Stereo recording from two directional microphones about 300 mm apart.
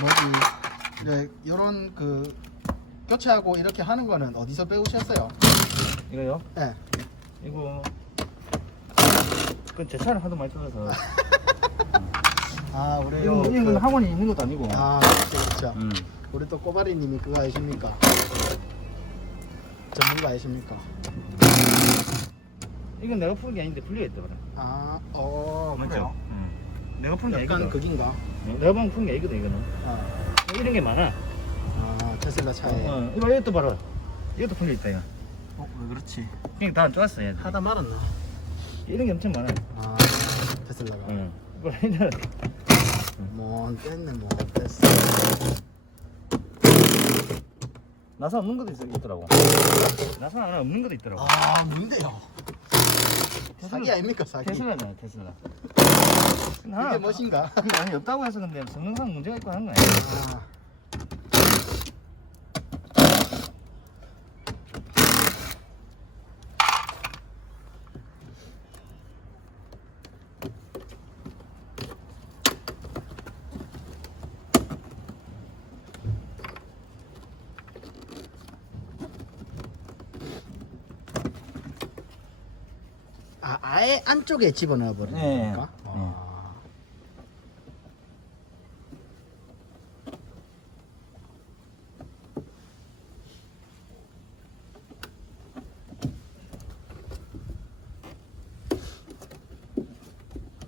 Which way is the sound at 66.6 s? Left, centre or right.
Centre.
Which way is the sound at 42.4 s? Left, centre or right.
Centre.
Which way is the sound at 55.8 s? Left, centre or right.
Centre.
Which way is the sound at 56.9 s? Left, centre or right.
Centre.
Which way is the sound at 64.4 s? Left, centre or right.
Centre.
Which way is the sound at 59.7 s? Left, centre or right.
Centre.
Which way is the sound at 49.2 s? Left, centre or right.
Centre.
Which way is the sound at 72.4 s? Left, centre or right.
Centre.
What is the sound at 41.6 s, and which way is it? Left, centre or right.
Speech, left.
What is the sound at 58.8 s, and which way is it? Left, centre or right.
Speech, left.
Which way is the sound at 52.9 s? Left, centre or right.
Centre.